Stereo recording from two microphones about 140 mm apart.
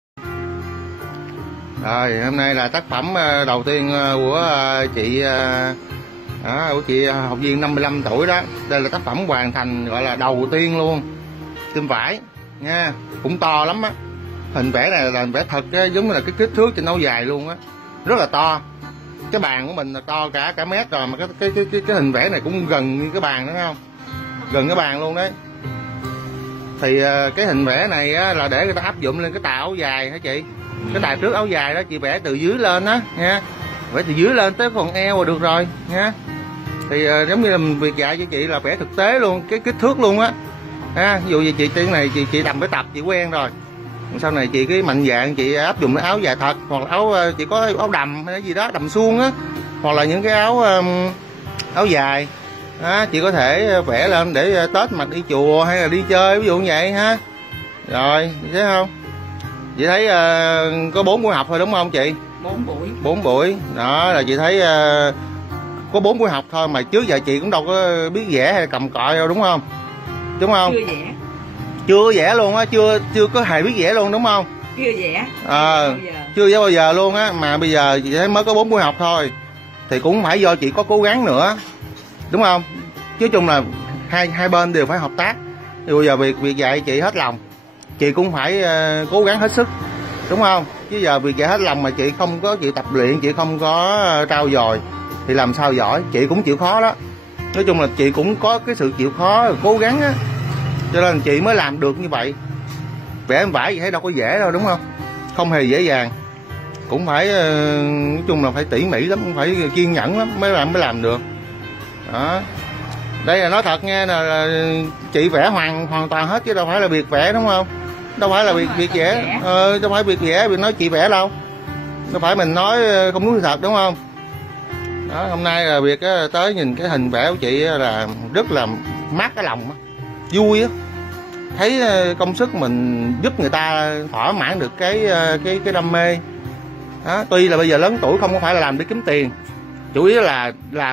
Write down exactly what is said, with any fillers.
Rồi hôm nay là tác phẩm đầu tiên của chị đó, của chị học viên năm mươi lăm tuổi đó. Đây là tác phẩm hoàn thành gọi là đầu tiên luôn, tim vải nha, cũng to lắm á. Hình vẽ này là hình vẽ thật á, giống như là cái kích thước trên áo dài luôn á, rất là to. Cái bàn của mình là to cả cả mét rồi, mà cái cái cái cái, cái hình vẽ này cũng gần như cái bàn, đúng không? Gần cái bàn luôn đấy. Thì cái hình vẽ này á, là để người ta áp dụng lên cái tà áo dài hả chị? Cái tà trước áo dài đó chị vẽ từ dưới lên á nha, vẽ từ dưới lên tới phần eo là được rồi nha. Thì uh, giống như là mình việc dạy cho chị là vẽ thực tế luôn, cái kích thước luôn á. Ha, ví dụ như chị cái này chị chị làm cái tập chị quen rồi, sau này chị cái mạnh dạn chị áp dụng cái áo dài thật, hoặc là áo chị có áo đầm hay gì đó, đầm suông á, hoặc là những cái áo um, áo dài đó, chị có thể vẽ lên để Tết mặc đi chùa hay là đi chơi, ví dụ như vậy ha. Rồi thấy không, chị thấy uh, có bốn buổi học thôi đúng không chị? Bốn buổi. Bốn buổi đó là chị thấy uh, có bốn buổi học thôi, mà trước giờ chị cũng đâu có biết vẽ hay cầm cọ đâu, đúng không? Đúng không? Chưa vẽ. Chưa vẽ luôn á, chưa chưa có hề biết vẽ luôn, đúng không? Chưa vẽ. Ờ, à, chưa vẽ bao giờ luôn á, mà bây giờ chị thấy mới có bốn buổi học thôi, thì cũng phải do chị có cố gắng nữa, đúng không? Nói chung là hai hai bên đều phải hợp tác. Thì bây giờ việc việc dạy chị hết lòng, chị cũng phải uh, cố gắng hết sức, đúng không? Chứ giờ việc dạy hết lòng mà chị không có chịu tập luyện, chị không có uh, trau dồi thì làm sao giỏi, chị cũng chịu khó đó. Nói chung là chị cũng có cái sự chịu khó, cố gắng á, cho nên chị mới làm được như vậy. Vẽ em vải gì thấy đâu có dễ đâu, đúng không? Không hề dễ dàng, cũng phải uh, nói chung là phải tỉ mỉ lắm, cũng phải kiên nhẫn lắm mới làm mới làm được đó. Đây là nói thật nha, là, là chị vẽ hoàn hoàn toàn hết chứ đâu phải là việc vẽ, đúng không? Đâu phải là việc việc vẽ, ờ, đâu phải việc vẽ việc nói chị vẽ đâu, đâu phải mình nói không đúng thật, đúng không? Đó, hôm nay là việc tới nhìn cái hình vẽ của chị là rất là mát cái lòng, vui á, thấy công sức mình giúp người ta thỏa mãn được cái cái cái đam mê đó. Tuy là bây giờ lớn tuổi không có phải là làm để kiếm tiền, chủ yếu là làm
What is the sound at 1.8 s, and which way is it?
A man's voice, 15° right (ahead or behind).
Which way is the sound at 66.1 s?
Centre (ahead or behind).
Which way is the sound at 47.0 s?
Centre (ahead or behind).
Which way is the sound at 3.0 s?
5° right (ahead or behind).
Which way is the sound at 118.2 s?
Centre (ahead or behind).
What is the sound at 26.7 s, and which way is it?
Speech, 20° right (ahead or behind).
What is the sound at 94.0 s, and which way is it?
Speech, 10° left (ahead or behind).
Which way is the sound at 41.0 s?
10° right (ahead or behind).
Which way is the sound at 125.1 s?
Centre (ahead or behind).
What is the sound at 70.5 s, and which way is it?
A man's voice, 10° left (ahead or behind).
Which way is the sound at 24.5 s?
20° right (ahead or behind).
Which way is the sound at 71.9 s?
5° left (ahead or behind).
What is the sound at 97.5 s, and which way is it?
Speech, 5° left (ahead or behind).